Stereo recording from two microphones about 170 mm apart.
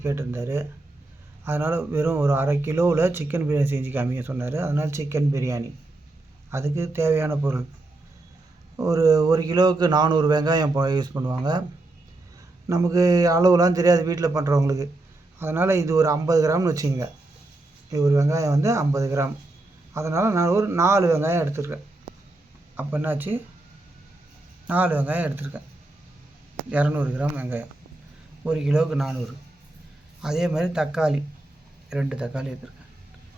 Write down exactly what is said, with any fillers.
கேட்டிருந்தார். அதனால் வெறும் ஒரு அரை கிலோவில் சிக்கன் பிரியாணி செஞ்சு காமிக்க சொன்னார். அதனால் சிக்கன் பிரியாணி அதுக்கு தேவையான பொருள் ஒரு ஒரு கிலோவுக்கு நானூறு வெங்காயம் யூஸ் பண்ணுவாங்க. நமக்கு அளவுலாம் தெரியாது வீட்டில் பண்ணுறவங்களுக்கு. அதனால் இது ஒரு ஐம்பது கிராம்னு வச்சுங்க. இது ஒரு வெங்காயம் வந்து ஐம்பது கிராம். அதனால் நான் ஒரு நாலு வெங்காயம் எடுத்துருக்கேன். அப்போ என்னாச்சு, நாலு வெங்காயம் எடுத்துருக்கேன். இரநூறு கிராம் வெங்காயம், ஒரு கிலோவுக்கு நானூறு. அதே மாதிரி தக்காளி ரெண்டு தக்காளி எடுத்துருக்கேன்.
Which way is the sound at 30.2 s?
5° right (ahead or behind).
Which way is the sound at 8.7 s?
20° right (ahead or behind).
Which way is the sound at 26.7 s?
10° right (ahead or behind).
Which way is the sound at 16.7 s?
20° right (ahead or behind).